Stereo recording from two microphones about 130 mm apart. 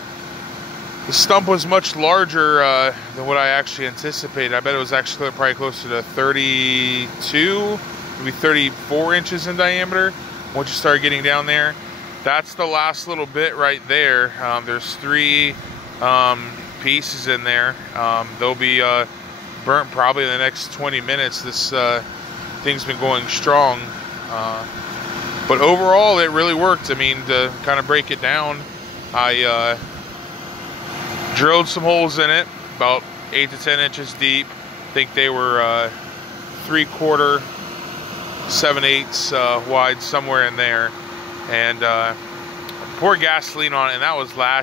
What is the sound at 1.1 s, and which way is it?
Speech, 5° right (ahead or behind).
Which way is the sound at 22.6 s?
5° right (ahead or behind).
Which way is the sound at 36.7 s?
Centre (ahead or behind).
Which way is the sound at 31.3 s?
Centre (ahead or behind).